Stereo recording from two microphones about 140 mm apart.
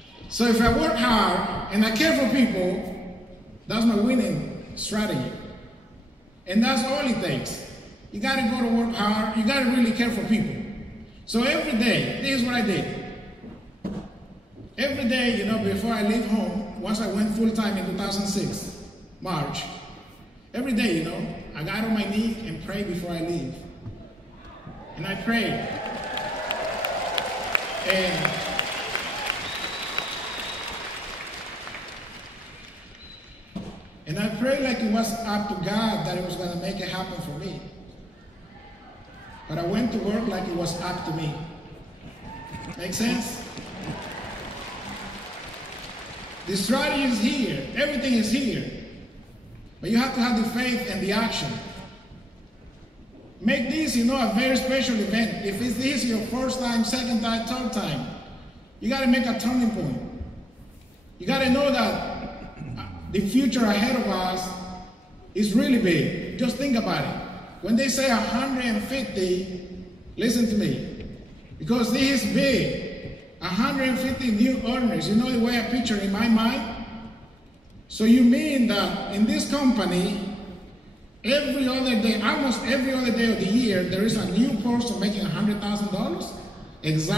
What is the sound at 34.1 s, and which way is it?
A man's voice, 10° right (ahead or behind).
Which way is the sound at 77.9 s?
5° right (ahead or behind).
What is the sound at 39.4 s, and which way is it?
A man's voice, 10° right (ahead or behind).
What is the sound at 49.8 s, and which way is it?
A man's voice, 5° right (ahead or behind).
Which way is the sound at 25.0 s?
10° right (ahead or behind).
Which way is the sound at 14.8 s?
5° right (ahead or behind).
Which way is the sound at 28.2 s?
30° right (ahead or behind).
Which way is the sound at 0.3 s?
5° right (ahead or behind).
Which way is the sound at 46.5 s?
Centre (ahead or behind).